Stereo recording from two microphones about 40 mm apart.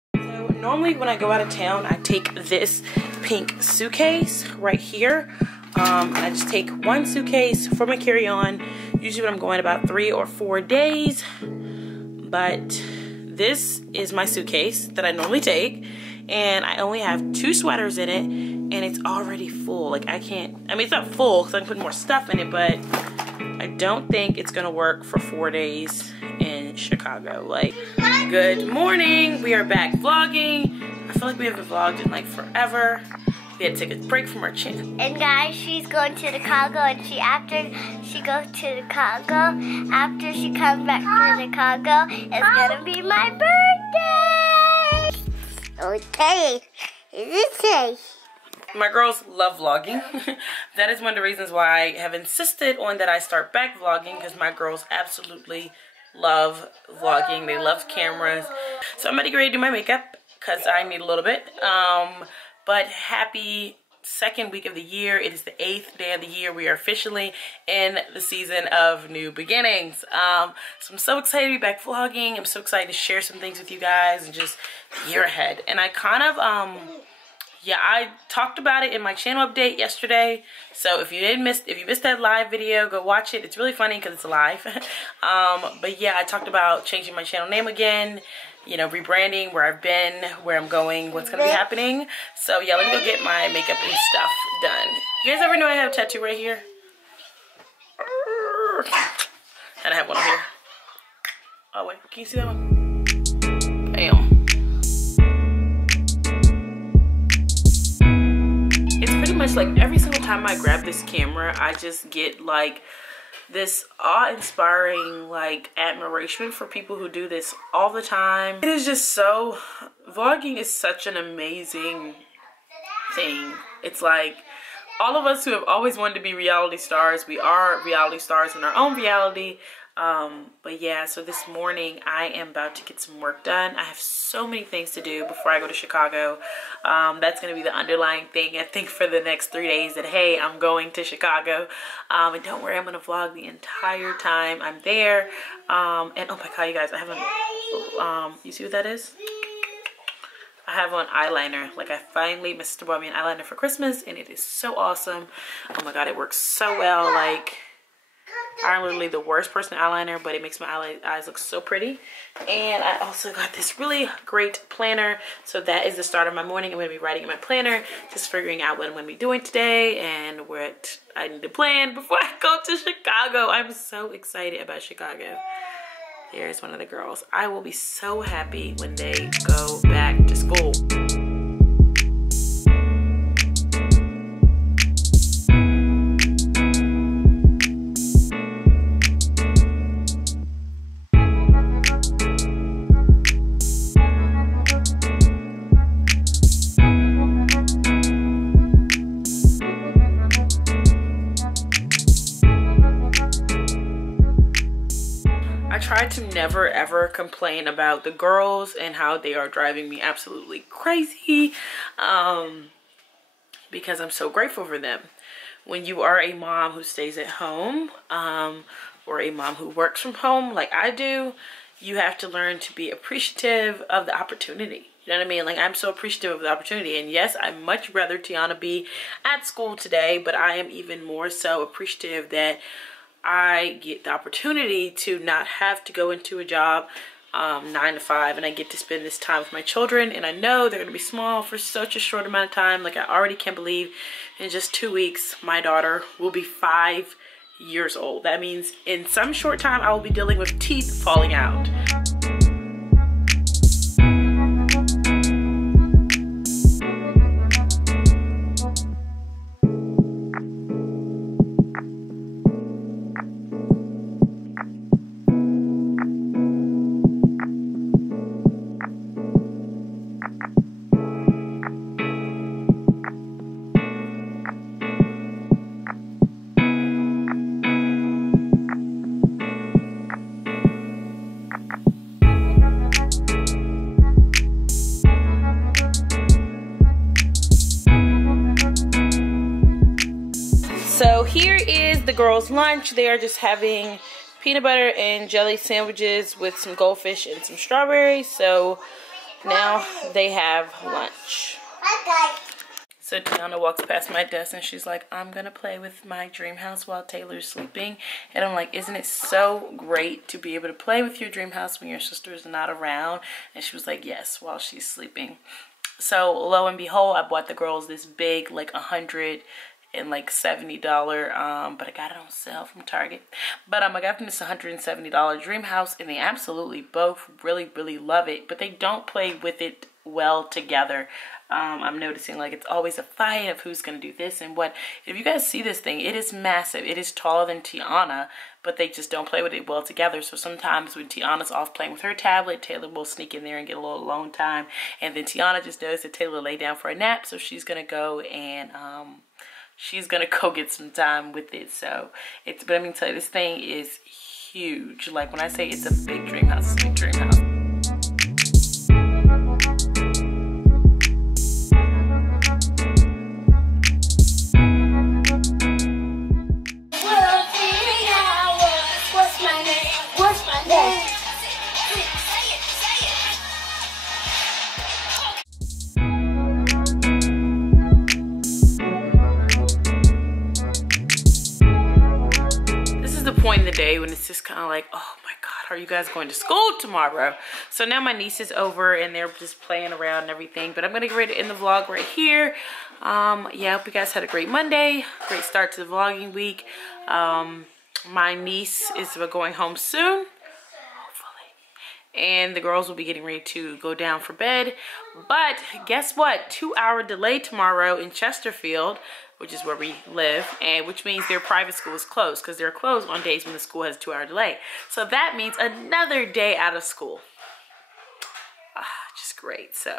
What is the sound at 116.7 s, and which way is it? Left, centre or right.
Speech, centre.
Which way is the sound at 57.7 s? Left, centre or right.
Centre.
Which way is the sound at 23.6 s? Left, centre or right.
Centre.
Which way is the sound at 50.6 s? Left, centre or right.
Centre.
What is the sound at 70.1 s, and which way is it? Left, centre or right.
Speech, centre.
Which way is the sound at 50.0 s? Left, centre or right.
Centre.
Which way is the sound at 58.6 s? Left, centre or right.
Centre.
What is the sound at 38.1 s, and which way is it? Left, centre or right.
A woman's voice, centre.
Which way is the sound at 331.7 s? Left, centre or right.
Centre.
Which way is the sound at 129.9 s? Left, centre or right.
Centre.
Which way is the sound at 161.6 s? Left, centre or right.
Left.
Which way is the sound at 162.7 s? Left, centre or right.
Left.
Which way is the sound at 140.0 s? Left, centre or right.
Centre.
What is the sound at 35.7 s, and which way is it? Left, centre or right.
A woman's voice, centre.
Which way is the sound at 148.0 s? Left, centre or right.
Centre.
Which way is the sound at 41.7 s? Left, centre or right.
Centre.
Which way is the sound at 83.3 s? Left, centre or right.
Centre.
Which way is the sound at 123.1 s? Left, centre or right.
Centre.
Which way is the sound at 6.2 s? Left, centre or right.
Centre.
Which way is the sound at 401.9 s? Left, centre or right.
Centre.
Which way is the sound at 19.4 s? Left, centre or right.
Right.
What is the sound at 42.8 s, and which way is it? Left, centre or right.
A woman's voice, left.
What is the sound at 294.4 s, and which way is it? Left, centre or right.
A child's voice, centre.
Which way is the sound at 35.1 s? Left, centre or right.
Left.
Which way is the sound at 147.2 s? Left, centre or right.
Right.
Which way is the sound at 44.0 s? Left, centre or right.
Left.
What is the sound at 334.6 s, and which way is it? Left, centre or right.
Speech, centre.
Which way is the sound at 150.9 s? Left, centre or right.
Centre.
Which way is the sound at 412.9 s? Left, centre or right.
Left.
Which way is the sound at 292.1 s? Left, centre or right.
Right.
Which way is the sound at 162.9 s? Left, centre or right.
Left.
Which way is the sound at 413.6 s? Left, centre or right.
Centre.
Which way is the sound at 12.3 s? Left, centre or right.
Centre.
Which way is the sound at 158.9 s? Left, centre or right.
Centre.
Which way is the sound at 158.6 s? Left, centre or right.
Centre.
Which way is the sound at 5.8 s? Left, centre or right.
Right.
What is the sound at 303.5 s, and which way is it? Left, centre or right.
Speech, centre.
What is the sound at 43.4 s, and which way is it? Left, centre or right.
Music, left.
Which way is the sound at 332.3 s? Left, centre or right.
Centre.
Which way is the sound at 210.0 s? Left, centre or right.
Centre.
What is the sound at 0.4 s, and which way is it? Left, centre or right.
Speech, centre.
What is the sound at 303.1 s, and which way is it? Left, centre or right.
Speech, centre.